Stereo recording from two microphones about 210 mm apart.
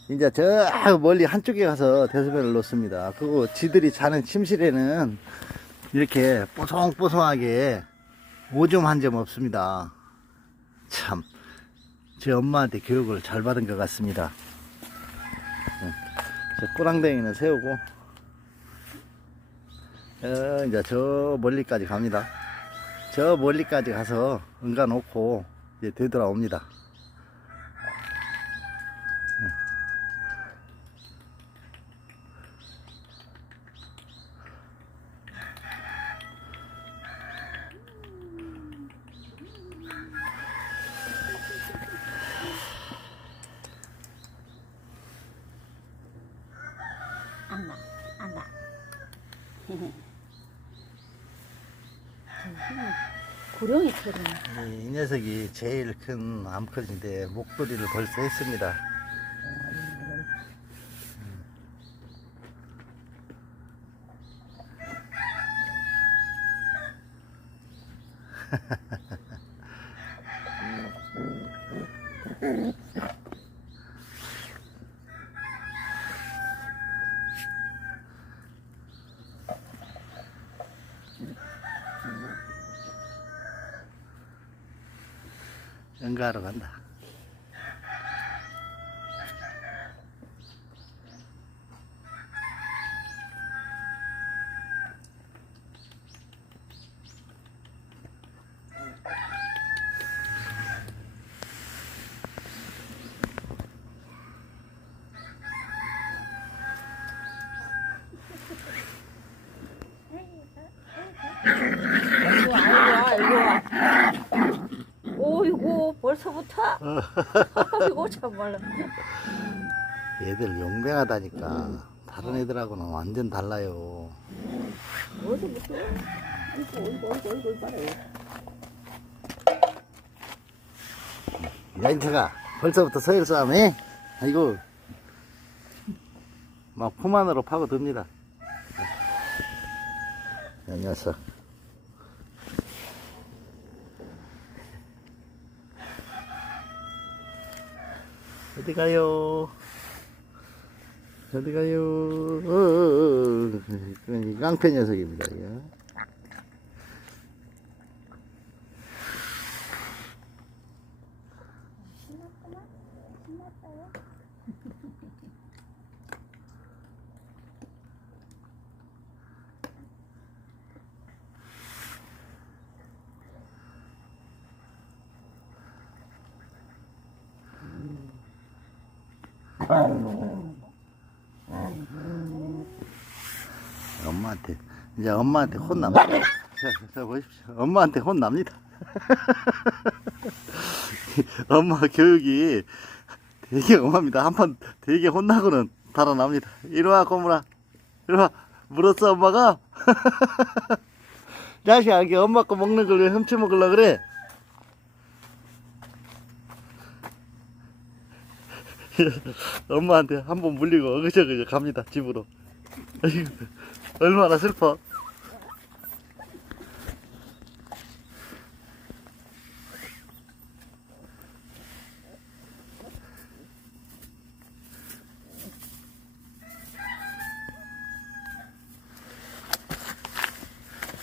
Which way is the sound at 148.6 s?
15° right (ahead or behind).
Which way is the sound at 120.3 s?
5° right (ahead or behind).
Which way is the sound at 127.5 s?
35° right (ahead or behind).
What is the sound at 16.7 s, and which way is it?
Speech, centre (ahead or behind).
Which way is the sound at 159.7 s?
15° left (ahead or behind).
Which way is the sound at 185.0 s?
Centre (ahead or behind).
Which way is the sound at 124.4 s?
15° right (ahead or behind).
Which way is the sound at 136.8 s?
10° right (ahead or behind).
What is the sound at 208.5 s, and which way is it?
Speech, centre (ahead or behind).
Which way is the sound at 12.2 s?
5° left (ahead or behind).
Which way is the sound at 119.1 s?
5° right (ahead or behind).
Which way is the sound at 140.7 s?
15° right (ahead or behind).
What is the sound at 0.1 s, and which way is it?
Speech, 10° right (ahead or behind).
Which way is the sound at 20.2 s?
5° right (ahead or behind).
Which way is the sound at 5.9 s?
5° left (ahead or behind).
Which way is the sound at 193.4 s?
5° right (ahead or behind).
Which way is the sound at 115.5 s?
5° left (ahead or behind).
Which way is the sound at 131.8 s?
5° right (ahead or behind).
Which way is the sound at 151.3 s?
10° right (ahead or behind).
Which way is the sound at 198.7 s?
Centre (ahead or behind).